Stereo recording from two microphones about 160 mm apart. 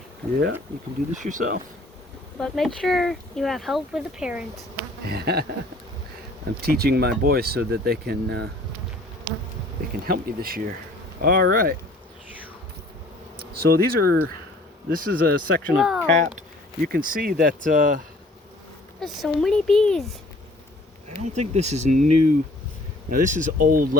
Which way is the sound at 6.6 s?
75° right (ahead or behind).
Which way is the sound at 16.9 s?
60° right (ahead or behind).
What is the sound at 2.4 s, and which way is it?
Speech, centre (ahead or behind).